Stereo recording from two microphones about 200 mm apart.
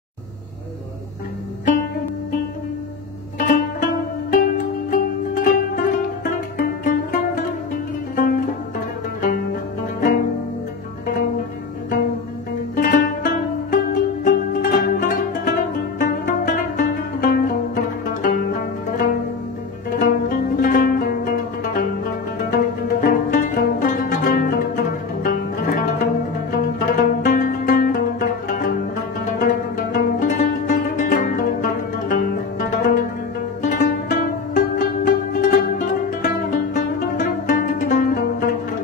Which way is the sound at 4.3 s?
45° left (ahead or behind).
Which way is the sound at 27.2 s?
45° left (ahead or behind).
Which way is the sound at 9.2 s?
45° left (ahead or behind).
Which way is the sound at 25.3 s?
45° left (ahead or behind).